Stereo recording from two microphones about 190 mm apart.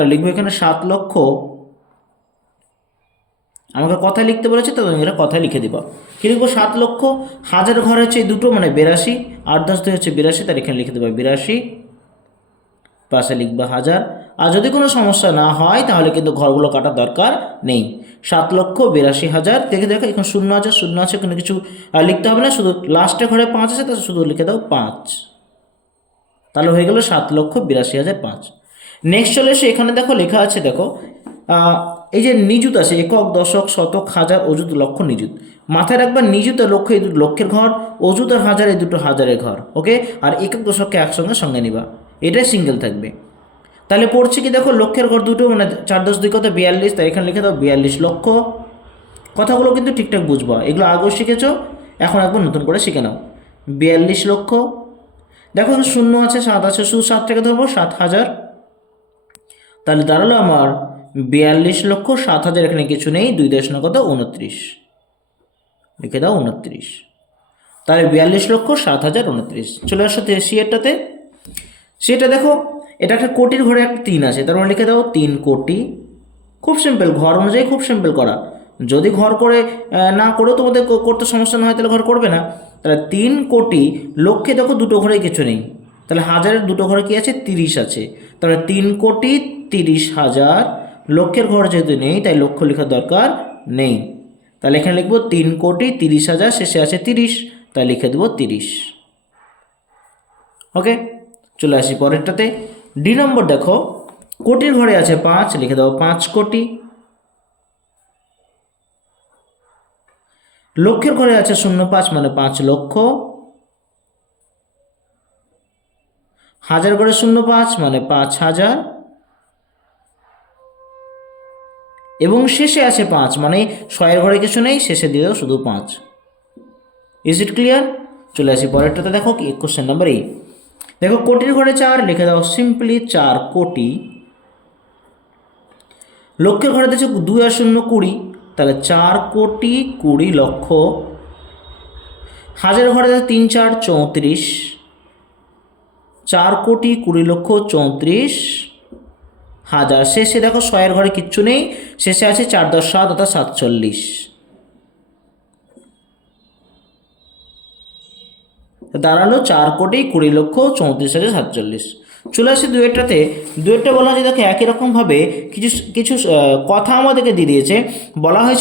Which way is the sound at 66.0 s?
50° left (ahead or behind).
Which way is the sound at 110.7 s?
60° left (ahead or behind).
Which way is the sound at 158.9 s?
55° left (ahead or behind).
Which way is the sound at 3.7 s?
55° left (ahead or behind).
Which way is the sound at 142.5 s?
55° left (ahead or behind).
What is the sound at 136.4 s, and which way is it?
A man's voice, 55° left (ahead or behind).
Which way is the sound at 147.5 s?
55° left (ahead or behind).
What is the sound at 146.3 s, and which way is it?
Speech, 55° left (ahead or behind).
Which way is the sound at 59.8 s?
55° left (ahead or behind).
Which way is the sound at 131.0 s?
55° left (ahead or behind).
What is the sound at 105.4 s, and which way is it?
Speech, 60° left (ahead or behind).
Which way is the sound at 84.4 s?
55° left (ahead or behind).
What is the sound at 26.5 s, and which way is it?
Speech, 50° left (ahead or behind).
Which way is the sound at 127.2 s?
50° left (ahead or behind).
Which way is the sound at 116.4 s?
55° left (ahead or behind).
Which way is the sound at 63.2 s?
55° left (ahead or behind).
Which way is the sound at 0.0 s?
50° left (ahead or behind).